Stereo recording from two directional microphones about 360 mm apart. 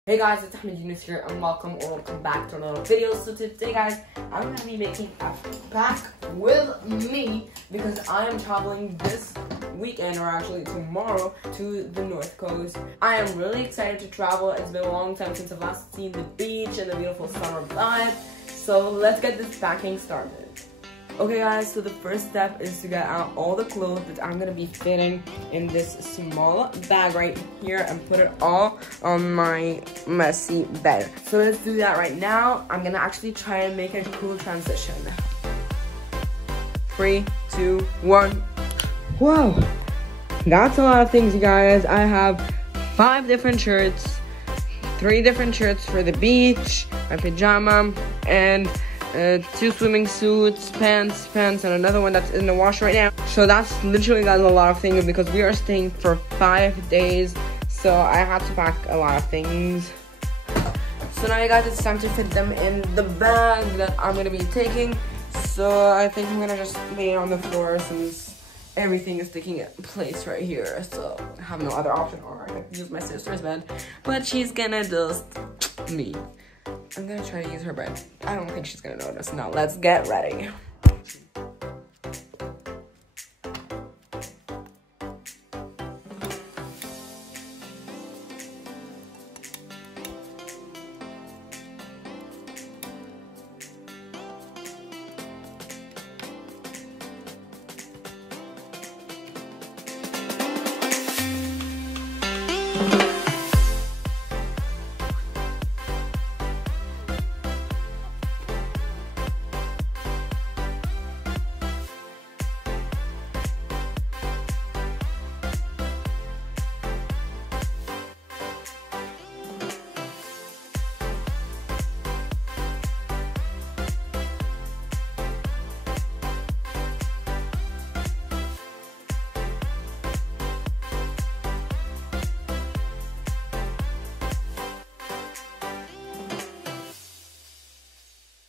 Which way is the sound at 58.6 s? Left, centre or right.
Right.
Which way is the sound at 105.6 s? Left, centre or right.
Centre.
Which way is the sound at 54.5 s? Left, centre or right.
Right.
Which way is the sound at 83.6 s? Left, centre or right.
Centre.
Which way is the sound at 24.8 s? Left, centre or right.
Centre.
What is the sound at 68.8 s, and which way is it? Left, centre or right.
Music, centre.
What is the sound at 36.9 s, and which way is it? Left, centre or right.
Speech, centre.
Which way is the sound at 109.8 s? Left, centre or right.
Centre.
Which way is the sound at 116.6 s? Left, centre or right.
Centre.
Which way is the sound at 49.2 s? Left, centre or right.
Centre.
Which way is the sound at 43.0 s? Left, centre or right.
Right.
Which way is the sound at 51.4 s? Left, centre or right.
Right.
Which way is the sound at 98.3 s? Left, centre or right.
Centre.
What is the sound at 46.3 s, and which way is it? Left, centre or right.
Music, centre.